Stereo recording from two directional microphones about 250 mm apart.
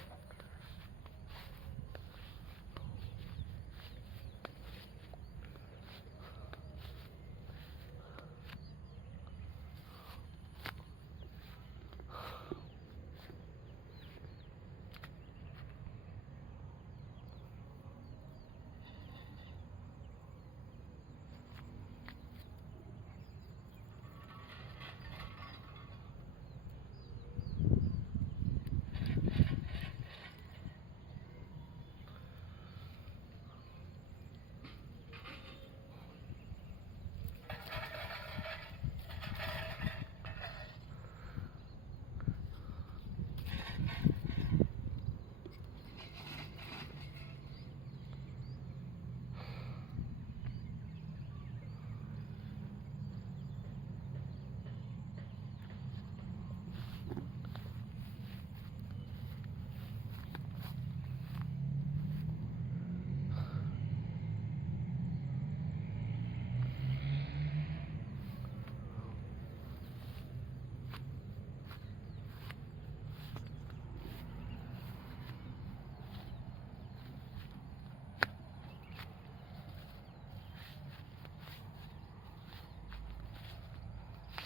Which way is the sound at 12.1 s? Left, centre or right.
Centre.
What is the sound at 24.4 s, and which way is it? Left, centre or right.
Mechanisms, centre.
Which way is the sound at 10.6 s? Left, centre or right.
Centre.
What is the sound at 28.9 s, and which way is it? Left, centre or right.
Mechanisms, centre.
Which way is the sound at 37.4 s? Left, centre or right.
Centre.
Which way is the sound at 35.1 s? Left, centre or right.
Centre.